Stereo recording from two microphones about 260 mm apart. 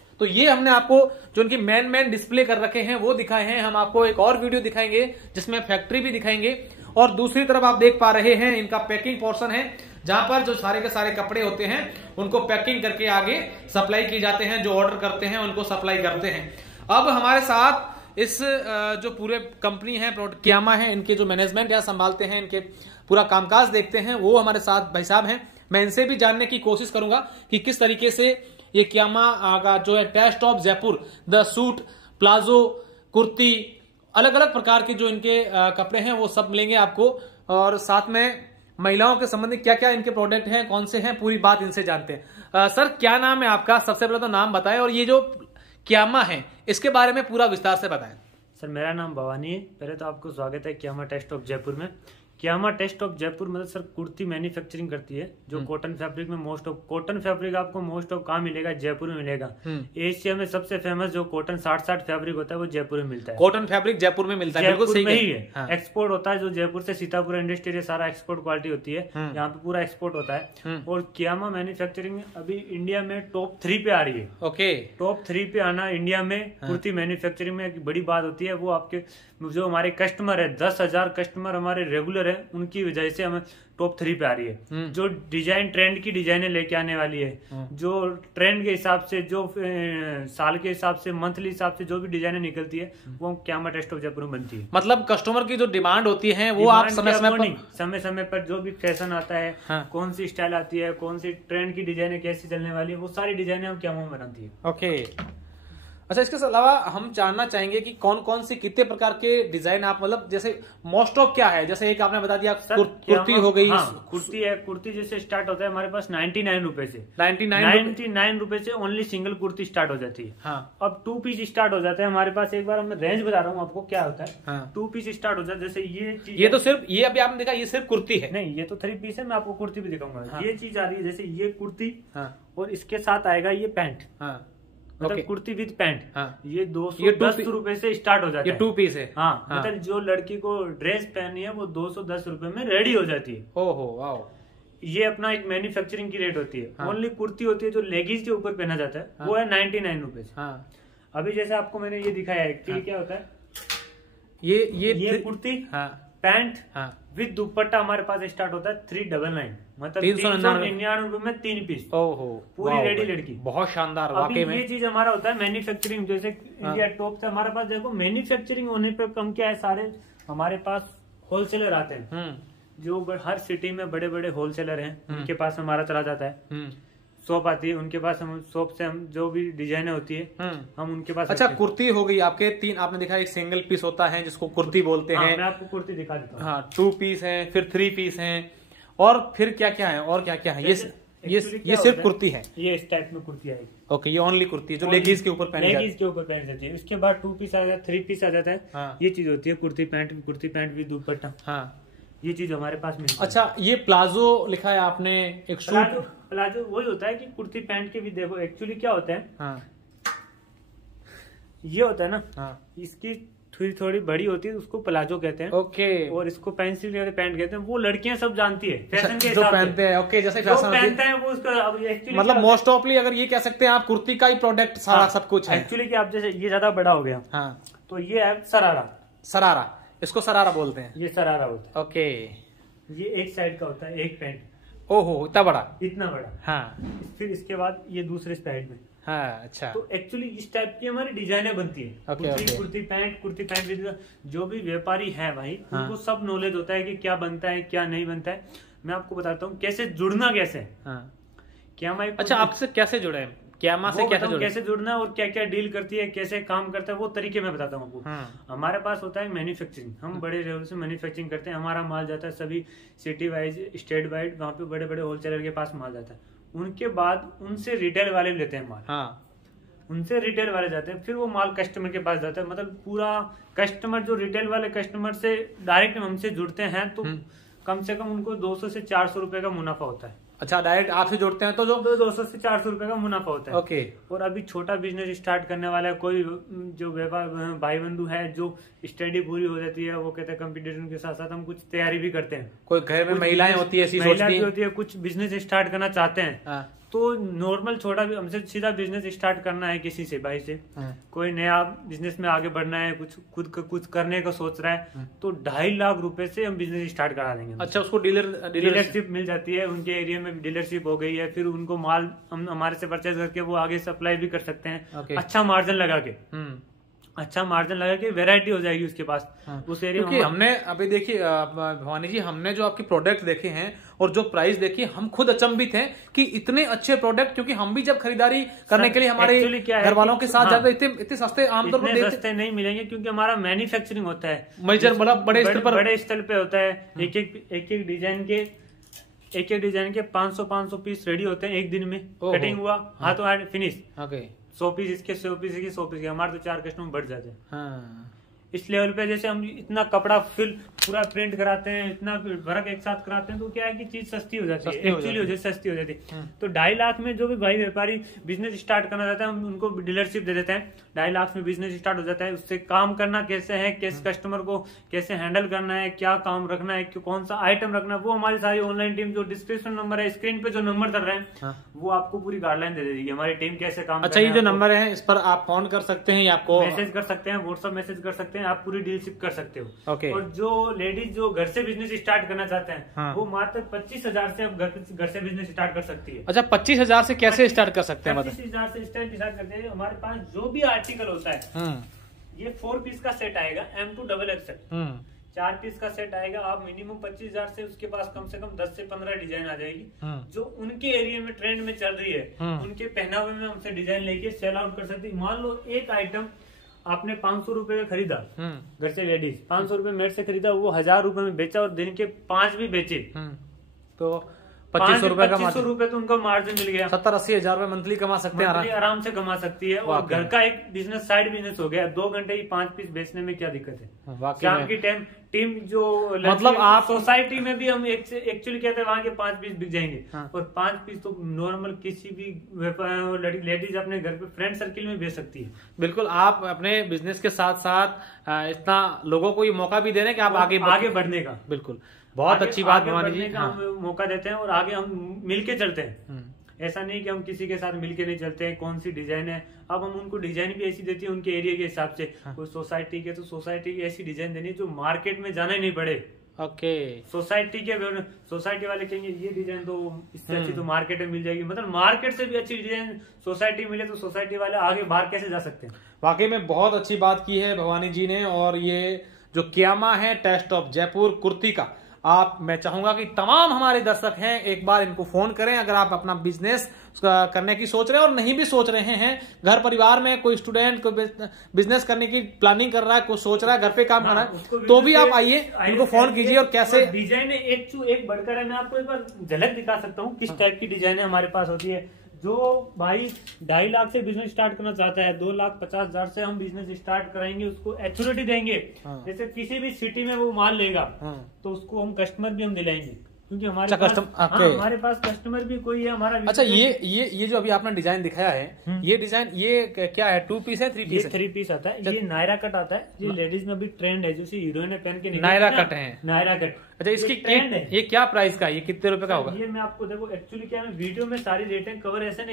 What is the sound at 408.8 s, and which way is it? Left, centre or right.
Speech, centre.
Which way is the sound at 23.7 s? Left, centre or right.
Centre.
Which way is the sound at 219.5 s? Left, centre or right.
Centre.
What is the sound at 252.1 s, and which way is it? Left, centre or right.
Speech, centre.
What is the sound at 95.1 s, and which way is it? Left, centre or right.
Speech, centre.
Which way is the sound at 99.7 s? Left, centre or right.
Centre.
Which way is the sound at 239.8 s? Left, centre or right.
Centre.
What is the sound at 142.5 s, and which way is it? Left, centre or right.
Speech, centre.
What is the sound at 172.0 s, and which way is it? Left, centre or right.
Speech, centre.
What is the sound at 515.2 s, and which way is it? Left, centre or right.
Speech, centre.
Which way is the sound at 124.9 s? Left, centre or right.
Centre.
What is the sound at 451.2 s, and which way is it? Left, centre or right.
A man's voice, centre.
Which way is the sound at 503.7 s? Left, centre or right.
Centre.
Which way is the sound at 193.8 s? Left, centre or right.
Centre.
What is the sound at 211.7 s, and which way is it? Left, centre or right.
Speech, centre.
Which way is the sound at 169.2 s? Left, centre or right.
Centre.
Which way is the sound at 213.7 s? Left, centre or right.
Centre.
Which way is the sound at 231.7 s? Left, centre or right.
Centre.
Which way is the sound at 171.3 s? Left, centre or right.
Left.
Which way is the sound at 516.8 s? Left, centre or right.
Centre.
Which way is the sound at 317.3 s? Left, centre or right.
Centre.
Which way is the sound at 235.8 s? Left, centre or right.
Centre.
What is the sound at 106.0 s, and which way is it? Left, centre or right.
A woman's voice, centre.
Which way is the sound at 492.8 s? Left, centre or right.
Centre.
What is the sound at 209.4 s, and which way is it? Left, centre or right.
Speech, centre.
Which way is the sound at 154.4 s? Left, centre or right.
Centre.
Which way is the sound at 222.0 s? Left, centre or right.
Centre.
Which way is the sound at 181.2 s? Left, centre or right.
Centre.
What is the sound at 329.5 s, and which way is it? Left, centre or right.
A man's voice, centre.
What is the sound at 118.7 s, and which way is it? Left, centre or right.
Speech, centre.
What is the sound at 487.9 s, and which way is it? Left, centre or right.
Speech, centre.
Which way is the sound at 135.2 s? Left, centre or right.
Centre.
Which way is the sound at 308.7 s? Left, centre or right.
Centre.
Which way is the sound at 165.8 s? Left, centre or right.
Centre.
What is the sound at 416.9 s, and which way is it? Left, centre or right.
A man's voice, centre.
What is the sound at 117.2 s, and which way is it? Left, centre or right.
A woman's voice, centre.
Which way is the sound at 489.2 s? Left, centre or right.
Centre.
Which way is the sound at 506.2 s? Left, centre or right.
Centre.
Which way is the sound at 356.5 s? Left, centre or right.
Centre.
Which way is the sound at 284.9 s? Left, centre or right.
Centre.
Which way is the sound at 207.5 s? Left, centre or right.
Centre.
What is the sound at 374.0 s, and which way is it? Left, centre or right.
Speech, centre.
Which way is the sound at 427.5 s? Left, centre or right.
Centre.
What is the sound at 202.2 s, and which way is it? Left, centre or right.
Speech, centre.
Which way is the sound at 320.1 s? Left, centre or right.
Centre.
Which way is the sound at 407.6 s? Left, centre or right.
Centre.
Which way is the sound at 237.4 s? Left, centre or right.
Centre.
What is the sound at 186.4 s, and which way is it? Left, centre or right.
Speech, centre.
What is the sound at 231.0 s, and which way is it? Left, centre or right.
Speech, centre.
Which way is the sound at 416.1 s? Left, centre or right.
Centre.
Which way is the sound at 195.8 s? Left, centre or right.
Left.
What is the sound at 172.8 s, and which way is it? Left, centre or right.
A man's voice, centre.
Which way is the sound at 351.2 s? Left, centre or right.
Centre.